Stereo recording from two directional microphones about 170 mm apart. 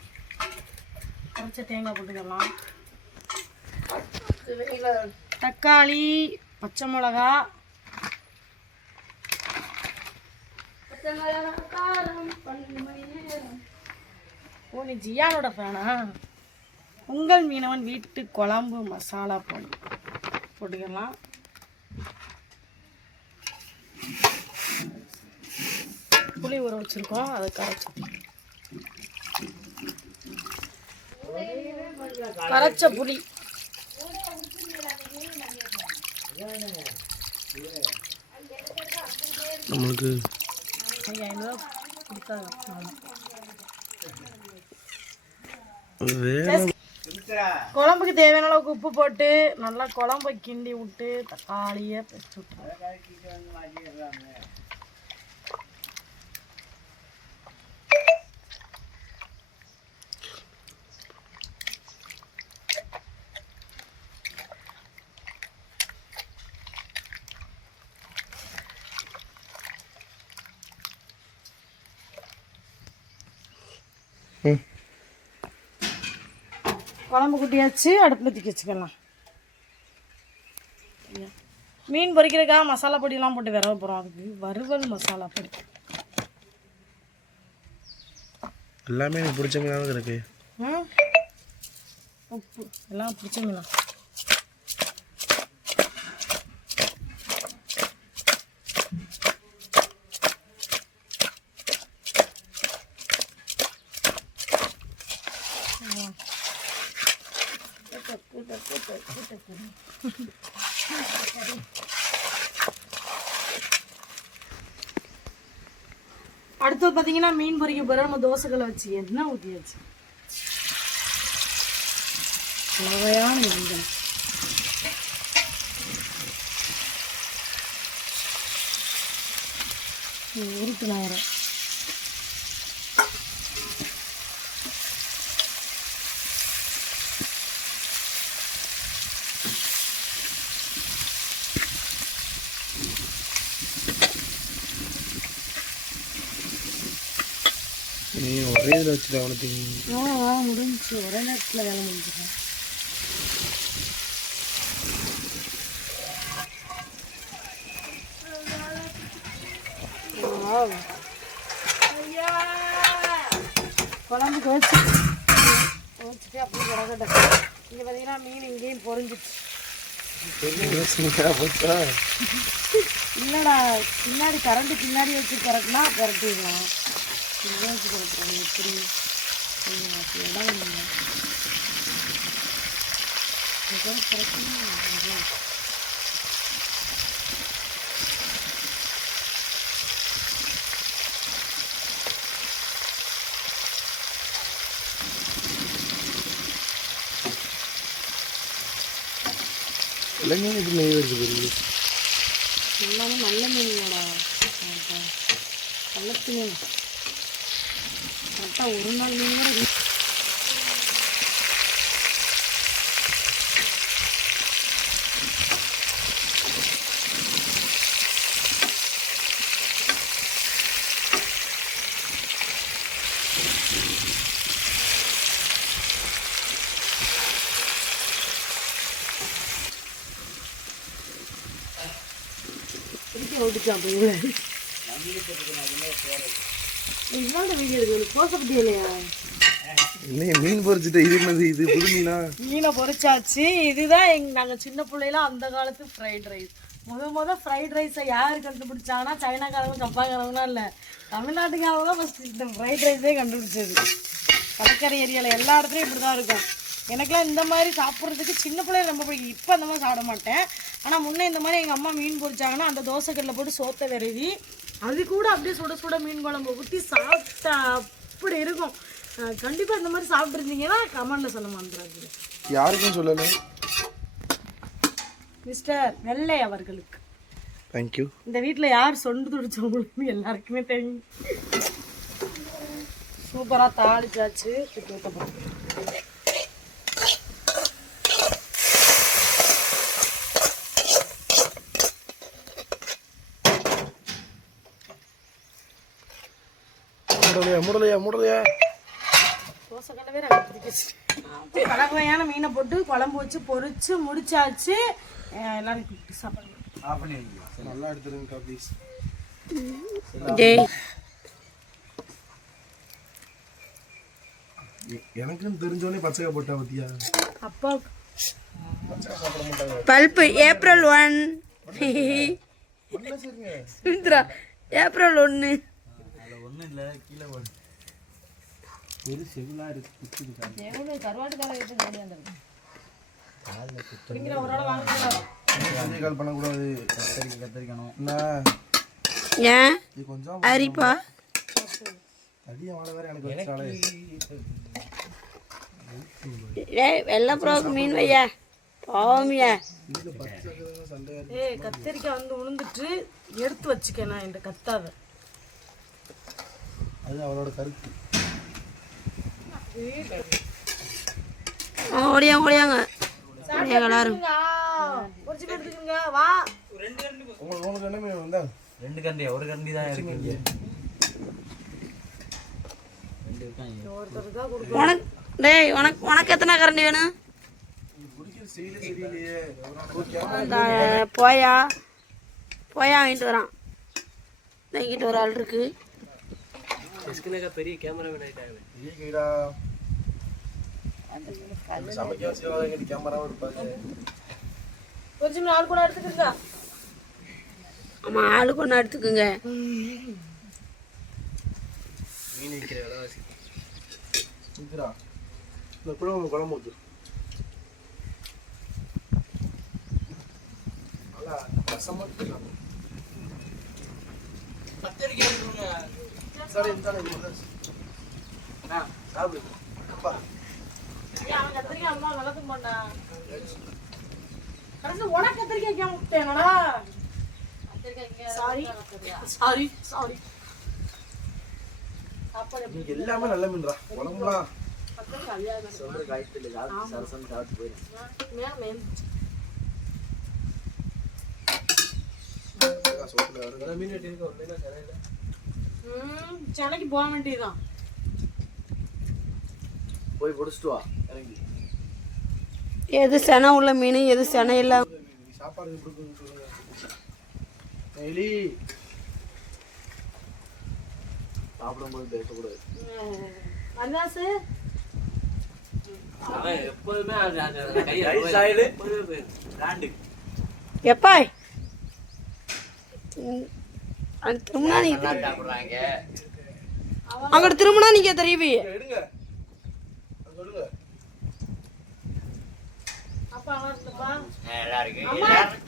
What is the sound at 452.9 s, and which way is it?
A woman's voice, 5° left (ahead or behind).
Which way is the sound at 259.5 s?
50° left (ahead or behind).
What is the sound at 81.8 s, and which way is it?
Speech, 35° right (ahead or behind).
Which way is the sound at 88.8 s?
Centre (ahead or behind).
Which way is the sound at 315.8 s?
60° right (ahead or behind).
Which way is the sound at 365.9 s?
5° left (ahead or behind).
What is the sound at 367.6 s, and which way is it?
Speech, 35° right (ahead or behind).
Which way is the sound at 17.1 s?
30° right (ahead or behind).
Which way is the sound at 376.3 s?
5° left (ahead or behind).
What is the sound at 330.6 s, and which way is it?
Speech, 45° right (ahead or behind).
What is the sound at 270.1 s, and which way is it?
Speech, 15° left (ahead or behind).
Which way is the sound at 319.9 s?
Centre (ahead or behind).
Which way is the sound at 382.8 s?
10° right (ahead or behind).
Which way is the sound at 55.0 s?
15° right (ahead or behind).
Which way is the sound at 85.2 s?
35° right (ahead or behind).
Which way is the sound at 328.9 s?
15° right (ahead or behind).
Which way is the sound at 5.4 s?
40° right (ahead or behind).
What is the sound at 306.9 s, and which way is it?
Speech, 10° right (ahead or behind).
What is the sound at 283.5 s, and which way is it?
Speech, 50° left (ahead or behind).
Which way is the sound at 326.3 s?
Centre (ahead or behind).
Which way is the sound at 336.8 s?
15° left (ahead or behind).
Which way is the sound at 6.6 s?
30° right (ahead or behind).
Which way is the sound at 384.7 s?
15° right (ahead or behind).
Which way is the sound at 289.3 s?
15° left (ahead or behind).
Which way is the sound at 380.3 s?
10° right (ahead or behind).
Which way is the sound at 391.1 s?
55° right (ahead or behind).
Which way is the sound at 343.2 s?
50° right (ahead or behind).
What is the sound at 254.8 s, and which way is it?
Speech, 40° left (ahead or behind).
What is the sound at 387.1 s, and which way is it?
Speech, 70° right (ahead or behind).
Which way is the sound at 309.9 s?
5° left (ahead or behind).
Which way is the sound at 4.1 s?
Centre (ahead or behind).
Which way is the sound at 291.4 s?
20° left (ahead or behind).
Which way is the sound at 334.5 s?
35° left (ahead or behind).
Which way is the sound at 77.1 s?
5° left (ahead or behind).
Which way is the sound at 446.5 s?
25° left (ahead or behind).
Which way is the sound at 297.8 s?
5° left (ahead or behind).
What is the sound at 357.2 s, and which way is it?
A man's voice, 30° right (ahead or behind).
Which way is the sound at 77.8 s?
35° left (ahead or behind).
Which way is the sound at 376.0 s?
15° right (ahead or behind).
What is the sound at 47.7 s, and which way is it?
Speech, 20° right (ahead or behind).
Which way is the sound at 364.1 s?
30° left (ahead or behind).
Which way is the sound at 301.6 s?
Centre (ahead or behind).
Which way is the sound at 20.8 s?
25° right (ahead or behind).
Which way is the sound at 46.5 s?
10° right (ahead or behind).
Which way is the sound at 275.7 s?
5° left (ahead or behind).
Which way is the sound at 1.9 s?
20° right (ahead or behind).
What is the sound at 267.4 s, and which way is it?
Speech, 15° left (ahead or behind).